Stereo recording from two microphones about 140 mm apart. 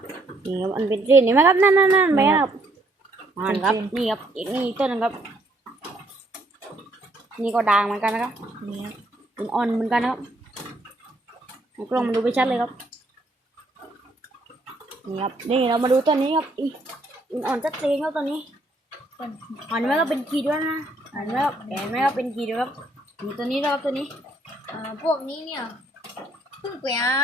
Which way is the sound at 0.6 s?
20° right (ahead or behind).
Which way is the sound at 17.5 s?
10° right (ahead or behind).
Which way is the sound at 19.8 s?
Centre (ahead or behind).